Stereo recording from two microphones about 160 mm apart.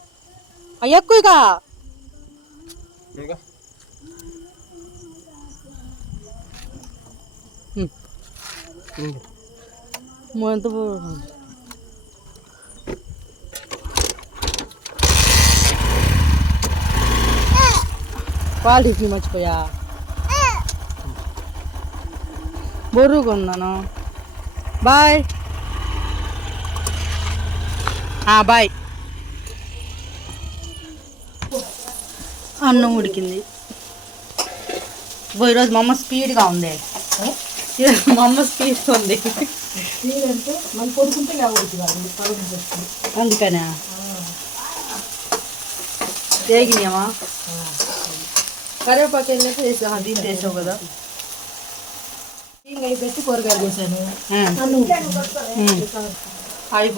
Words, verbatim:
ఎక్కువ ఎంత క్వాలిటీ మర్చిపోయా బొర్రుగా ఉన్నాను. Bye bye. అన్నం ఉడికింది. ఈరోజు మా అమ్మ స్పీడ్గా ఉంది. ఈరోజు మా అమ్మ స్పీడ్గా ఉంది అందుకనే తేగినామా. కరివేపాకు వెళ్ళాక వేసా దీన్ని వేసావు కదా. ఇంకా పెట్టి కూరగాయలు చేశాను.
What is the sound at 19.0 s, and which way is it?
Speech, 30° right (ahead or behind).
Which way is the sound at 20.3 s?
5° left (ahead or behind).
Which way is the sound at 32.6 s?
10° right (ahead or behind).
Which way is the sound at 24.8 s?
20° right (ahead or behind).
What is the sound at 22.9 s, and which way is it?
Speech, 30° right (ahead or behind).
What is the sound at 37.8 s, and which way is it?
Speech, 10° right (ahead or behind).